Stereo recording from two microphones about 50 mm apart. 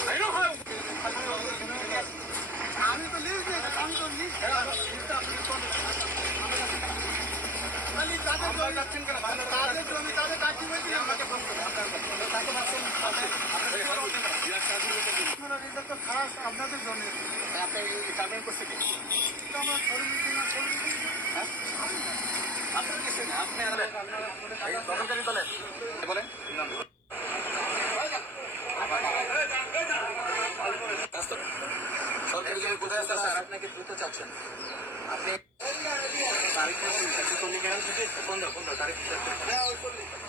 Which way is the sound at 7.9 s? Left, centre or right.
Left.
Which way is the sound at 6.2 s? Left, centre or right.
Left.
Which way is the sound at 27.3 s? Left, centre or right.
Left.